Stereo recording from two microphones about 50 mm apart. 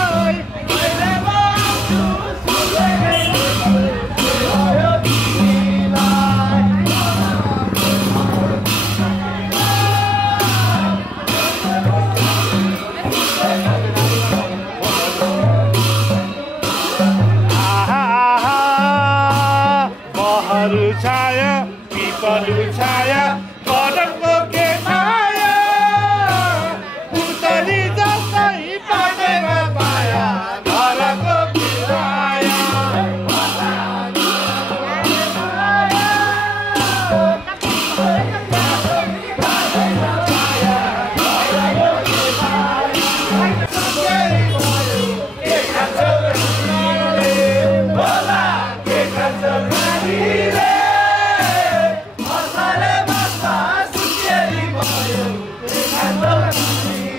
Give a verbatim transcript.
छाया पीपल छाया कदमको के छाया पुतली जस्तै बनेर पाया घरको किराया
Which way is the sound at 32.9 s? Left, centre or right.
Right.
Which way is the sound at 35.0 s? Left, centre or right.
Right.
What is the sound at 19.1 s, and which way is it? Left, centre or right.
Music, centre.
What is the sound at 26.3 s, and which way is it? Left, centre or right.
Music, centre.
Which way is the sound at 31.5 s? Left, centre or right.
Centre.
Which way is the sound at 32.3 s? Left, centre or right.
Centre.